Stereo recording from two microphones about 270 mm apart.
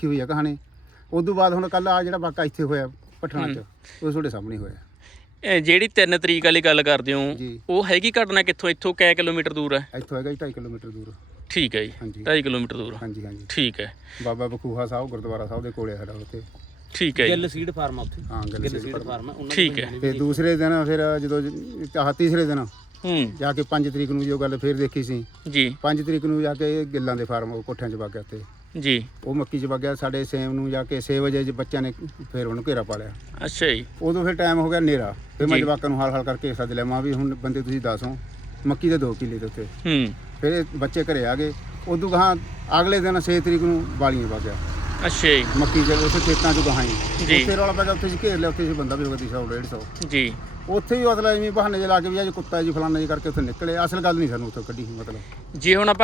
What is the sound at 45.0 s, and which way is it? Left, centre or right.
Speech, centre.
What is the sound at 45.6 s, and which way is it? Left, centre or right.
Speech, centre.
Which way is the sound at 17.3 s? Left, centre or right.
Centre.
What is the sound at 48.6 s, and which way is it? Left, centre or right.
Speech, left.